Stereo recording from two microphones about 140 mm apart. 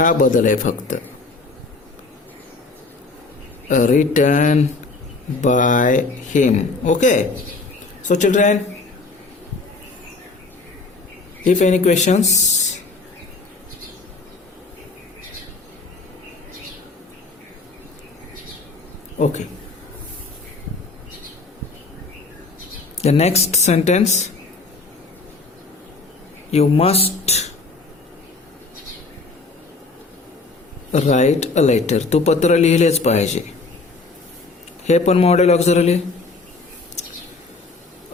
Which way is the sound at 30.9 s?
60° left (ahead or behind).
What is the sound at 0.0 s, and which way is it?
Speech, 70° left (ahead or behind).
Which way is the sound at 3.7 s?
65° left (ahead or behind).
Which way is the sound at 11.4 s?
60° left (ahead or behind).